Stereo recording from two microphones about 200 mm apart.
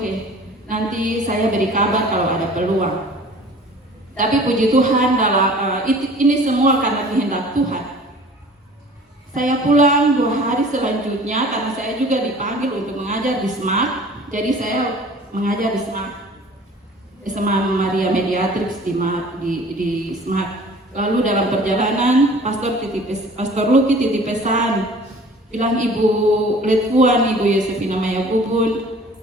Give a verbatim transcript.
Nanti saya beri kabar kalau ada peluang. Tapi puji Tuhan, dalam uh, ini semua karena kehendak Tuhan. Saya pulang dua hari selanjutnya karena saya juga dipanggil untuk mengajar di Smart. Jadi saya mengajar di Smart, S M A Maria Mediatrix di, di, di Smart. Lalu dalam perjalanan, Pastor, titip, Pastor Luki titip pesan, bilang Ibu Letfuan, Ibu Yosefina Mayakubun,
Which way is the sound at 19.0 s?
40° right (ahead or behind).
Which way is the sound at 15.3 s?
40° right (ahead or behind).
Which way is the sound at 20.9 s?
40° right (ahead or behind).